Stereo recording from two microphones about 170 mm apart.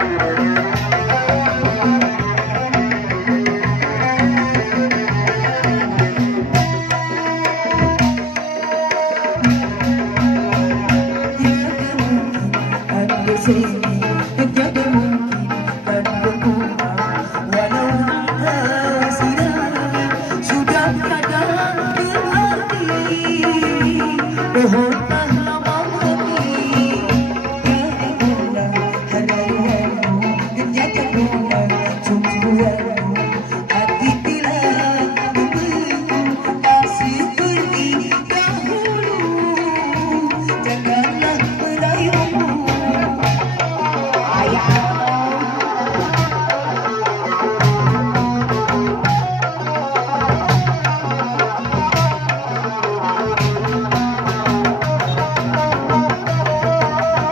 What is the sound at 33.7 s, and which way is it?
Music, 60° right (ahead or behind).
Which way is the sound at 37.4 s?
60° right (ahead or behind).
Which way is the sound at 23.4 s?
10° right (ahead or behind).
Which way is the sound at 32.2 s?
60° right (ahead or behind).